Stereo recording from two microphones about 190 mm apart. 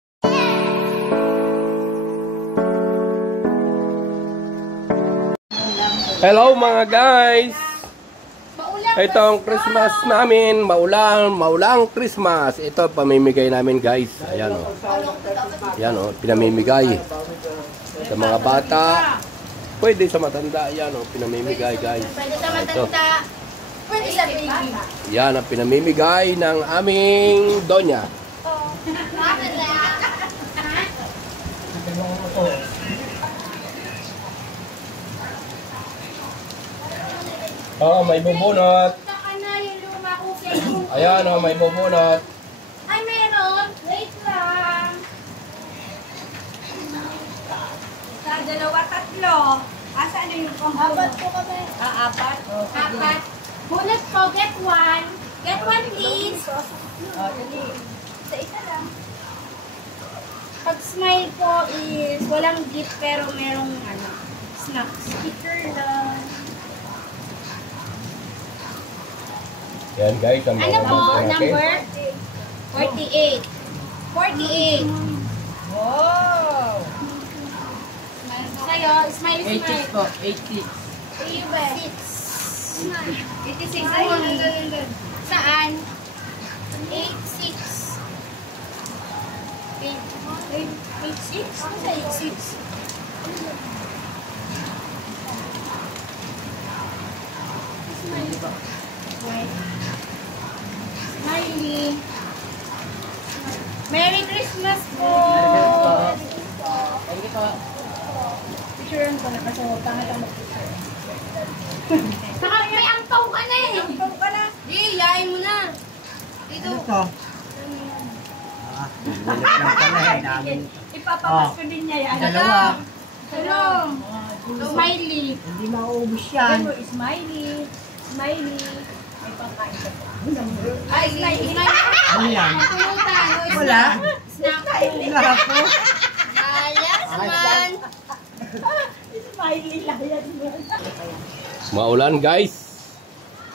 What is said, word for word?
Hello mga guys! Ito ang Christmas namin. Maulang, maulang Christmas. Ito pamimigay namin guys. Ayan o. Ayan o, pinamimigay. Sa mga bata. Pwede sa matanda. Ayan o, pinamimigay guys. Ito. Ayan ang pinamimigay ng aming Donya. Oh, may bubunot. Ayan, oh, may bubunot. Ay, meron. Wait lang. Sa dalawa, tatlo. Asa ano yung pambunot? Apat po kami. Ah, apat? Oh, apat. Bunot ko, get one. Get one, please. Oh, dali. Sa isa lang. Pag smile po is walang gift pero merong ano, snack. Sticker lang. Yan guys, ang ano po, number? forty-eight. forty-eight. Wow! Sa'yo, smile, smile. eighty po, eighty. Sa'yo ba? eighty-six. Saan? eighty-six. eighty-six? Ano sa eighty-six? Smile ba? Smiley. Merry Christmas po! Thank you po. Picturean ko na kasi huwag pangit ang mag-picture. Saka may ampaw ka na eh! Ampaw ka na! Di, yain mo na! Dito! Ano ito? Ah, ipapamas ko din niya yan. Dalawa! Hello! Smiley! Hindi mauubos yan. Smiley! Smiley! May pangkain ka po. Ay, smiley! Ano yan? Wala? Snack po. Snack po? Ayas man! Smiley lang yan. Maulan guys!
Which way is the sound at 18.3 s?
15° right (ahead or behind).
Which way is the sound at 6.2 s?
5° right (ahead or behind).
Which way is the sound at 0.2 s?
Centre (ahead or behind).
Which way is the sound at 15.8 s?
15° right (ahead or behind).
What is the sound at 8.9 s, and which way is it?
Speech, 10° right (ahead or behind).